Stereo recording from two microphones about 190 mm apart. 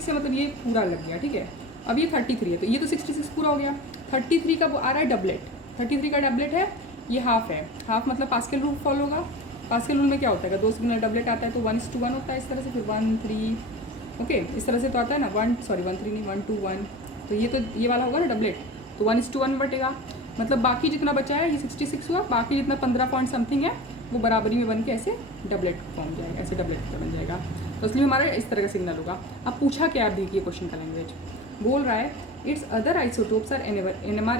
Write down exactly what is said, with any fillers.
से मतलब ये पूरा लग गया, ठीक है। अब ये थर्टी थ्री है तो ये तो सिक्सटी सिक्स पूरा हो गया। थर्टी थ्री का वो आ रहा है डबलेट, थर्टी थ्री का डबलेट है, ये हाफ है। हाफ मतलब पास्कल रूल फॉलो होगा। पास्कल रूल में क्या होता है, दो सिग्नल डबलेट आता है तो वन इस टू वन होता है इस तरह से, फिर वन थ्री, ओके इस तरह से तो आता है ना, वन सॉरी वन थ्री नहीं वन टू वन, तो ये तो ये वाला होगा ना डबलेट, तो वन इस टू वन बटेगा। मतलब बाकी जितना बचा है ये सिक्सटी सिक्स हुआ, बाकी जितना पंद्रह पॉइंट समथिंग है वो बराबरी में बन के ऐसे डबलेट फॉर्म जाएगा, ऐसे डबलेट बन जाएगा। तो इसलिए हमारा इस तरह का सिग्नल होगा। अब पूछा क्या आप देखिए क्वेश्चन का लैंग्वेज बोल रहा है, it's other isotopes are N M R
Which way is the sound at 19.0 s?
30° left (ahead or behind).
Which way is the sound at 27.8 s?
30° left (ahead or behind).